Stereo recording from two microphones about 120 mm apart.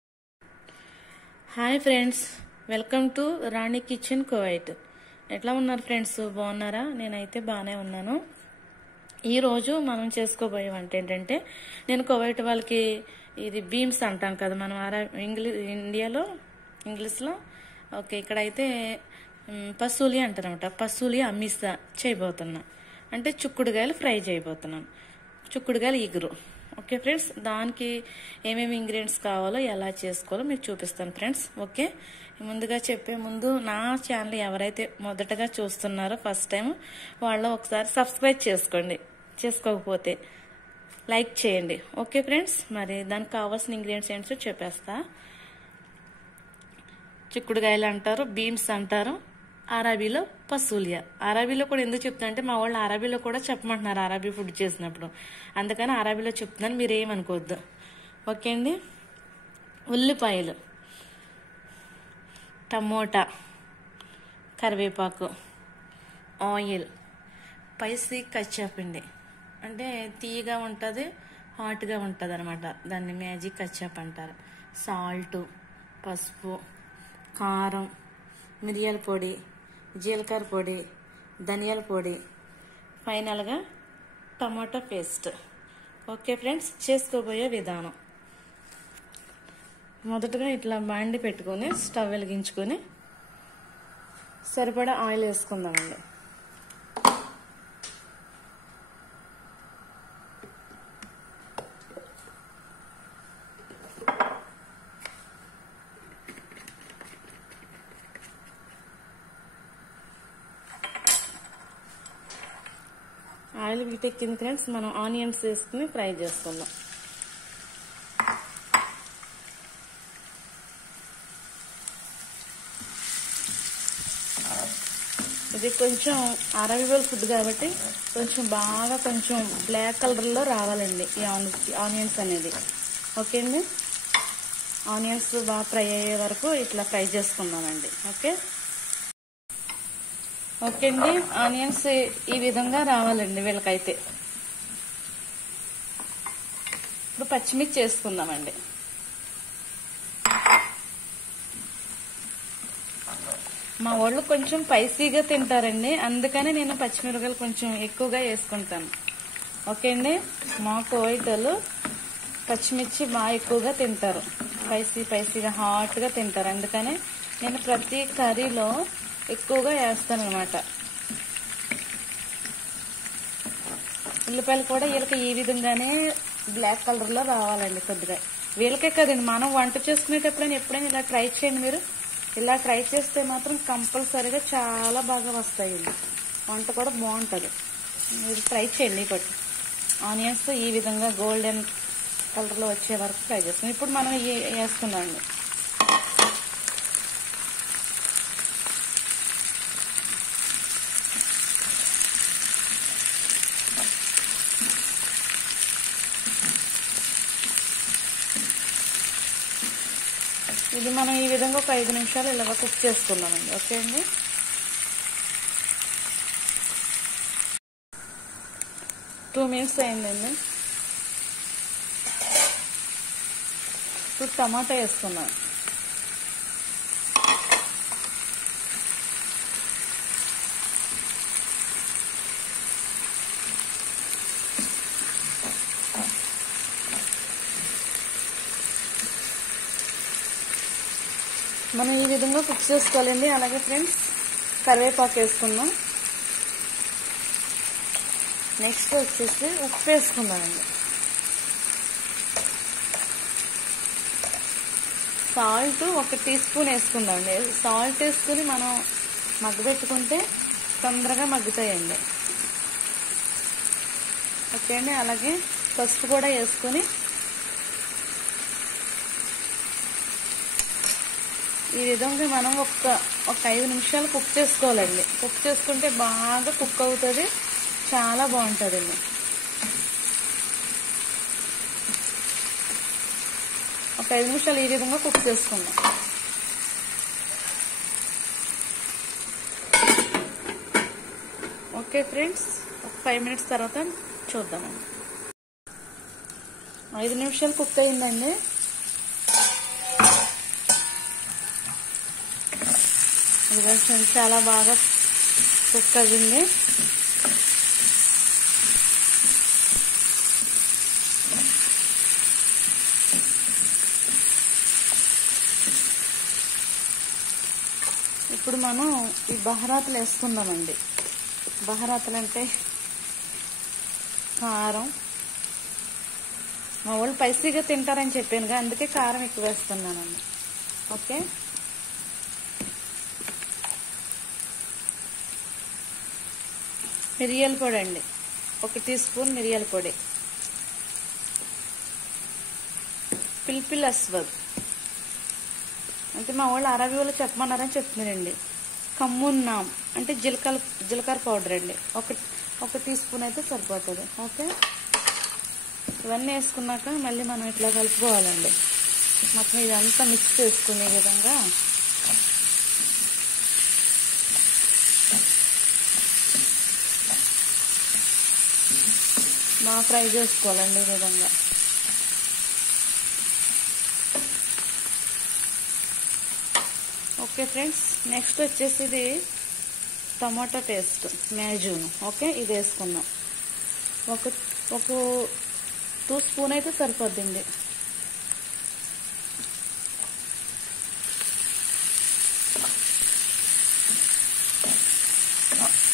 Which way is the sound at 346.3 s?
10° right (ahead or behind).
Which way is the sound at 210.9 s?
10° right (ahead or behind).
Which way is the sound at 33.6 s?
Centre (ahead or behind).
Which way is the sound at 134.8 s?
20° right (ahead or behind).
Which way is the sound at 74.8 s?
10° right (ahead or behind).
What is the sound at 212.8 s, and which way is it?
Frying, 15° right (ahead or behind).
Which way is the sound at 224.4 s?
20° right (ahead or behind).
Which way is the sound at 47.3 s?
Centre (ahead or behind).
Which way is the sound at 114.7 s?
5° right (ahead or behind).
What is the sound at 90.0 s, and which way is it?
Speech, 5° right (ahead or behind).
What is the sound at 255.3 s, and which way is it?
Speech, 10° right (ahead or behind).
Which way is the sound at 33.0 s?
25° right (ahead or behind).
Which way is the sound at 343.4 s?
Centre (ahead or behind).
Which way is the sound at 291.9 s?
10° right (ahead or behind).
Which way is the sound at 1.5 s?
Centre (ahead or behind).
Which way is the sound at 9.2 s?
10° left (ahead or behind).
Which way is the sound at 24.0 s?
15° left (ahead or behind).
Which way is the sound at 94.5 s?
25° right (ahead or behind).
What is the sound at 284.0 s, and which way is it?
Speech, 15° right (ahead or behind).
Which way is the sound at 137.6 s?
5° right (ahead or behind).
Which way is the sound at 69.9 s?
Centre (ahead or behind).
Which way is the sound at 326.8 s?
5° right (ahead or behind).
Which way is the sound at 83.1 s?
15° right (ahead or behind).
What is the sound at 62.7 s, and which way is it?
A woman's voice, centre (ahead or behind).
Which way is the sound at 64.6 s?
Centre (ahead or behind).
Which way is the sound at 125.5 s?
5° right (ahead or behind).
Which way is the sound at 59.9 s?
5° left (ahead or behind).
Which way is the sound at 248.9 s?
25° right (ahead or behind).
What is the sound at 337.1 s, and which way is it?
Speech, 5° right (ahead or behind).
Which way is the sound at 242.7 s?
30° right (ahead or behind).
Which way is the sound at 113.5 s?
15° right (ahead or behind).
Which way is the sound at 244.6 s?
20° right (ahead or behind).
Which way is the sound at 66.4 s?
Centre (ahead or behind).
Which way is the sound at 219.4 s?
5° right (ahead or behind).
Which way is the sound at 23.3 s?
Centre (ahead or behind).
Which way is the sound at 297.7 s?
30° right (ahead or behind).